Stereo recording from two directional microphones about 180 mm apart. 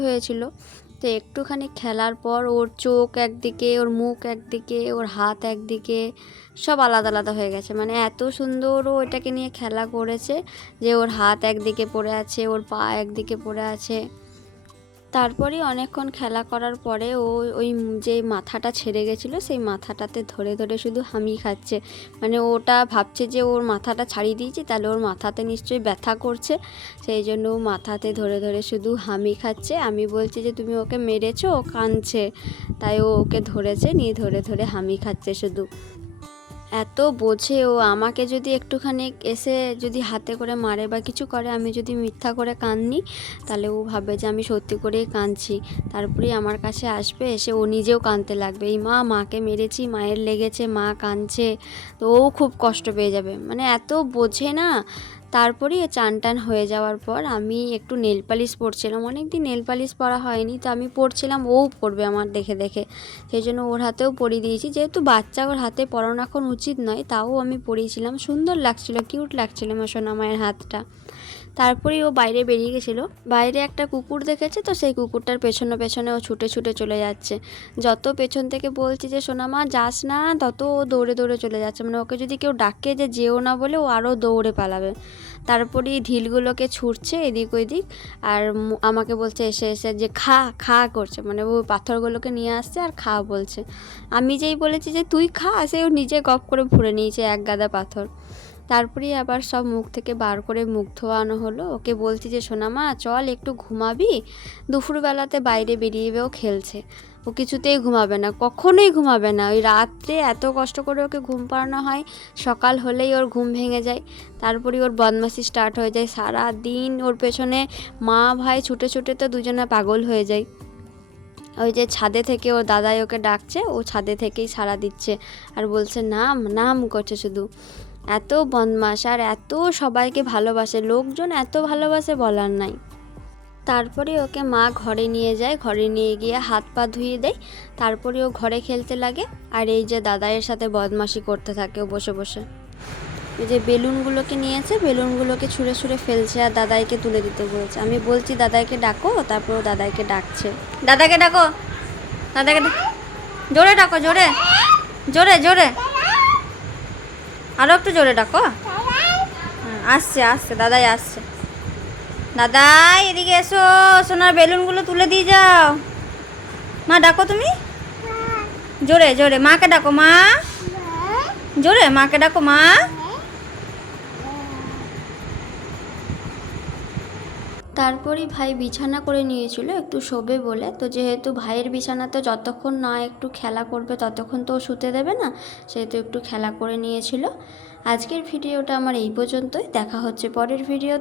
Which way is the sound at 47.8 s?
30° left (ahead or behind).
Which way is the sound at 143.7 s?
30° left (ahead or behind).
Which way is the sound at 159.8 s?
10° left (ahead or behind).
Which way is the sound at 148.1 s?
25° left (ahead or behind).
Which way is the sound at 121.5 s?
30° left (ahead or behind).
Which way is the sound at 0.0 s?
20° left (ahead or behind).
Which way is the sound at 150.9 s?
Centre (ahead or behind).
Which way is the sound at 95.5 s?
30° left (ahead or behind).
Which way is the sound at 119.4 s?
30° left (ahead or behind).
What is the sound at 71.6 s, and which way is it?
A woman's voice, 35° left (ahead or behind).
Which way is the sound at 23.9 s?
25° left (ahead or behind).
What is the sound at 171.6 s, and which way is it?
A woman's voice, centre (ahead or behind).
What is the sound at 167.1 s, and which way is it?
Speech, centre (ahead or behind).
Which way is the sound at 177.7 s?
40° left (ahead or behind).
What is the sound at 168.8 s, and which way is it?
A woman's voice, centre (ahead or behind).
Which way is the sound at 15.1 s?
35° left (ahead or behind).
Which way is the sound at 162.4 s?
Centre (ahead or behind).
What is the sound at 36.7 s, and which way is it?
Speech, 35° left (ahead or behind).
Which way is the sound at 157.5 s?
Centre (ahead or behind).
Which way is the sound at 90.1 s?
40° left (ahead or behind).